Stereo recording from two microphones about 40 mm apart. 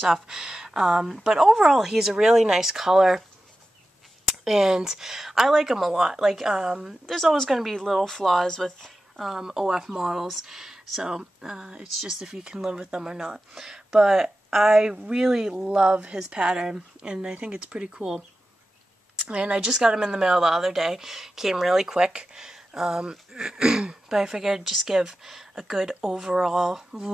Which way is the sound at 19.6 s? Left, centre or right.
Centre.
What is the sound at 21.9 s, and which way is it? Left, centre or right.
Speech, centre.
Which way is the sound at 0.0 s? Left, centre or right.
Centre.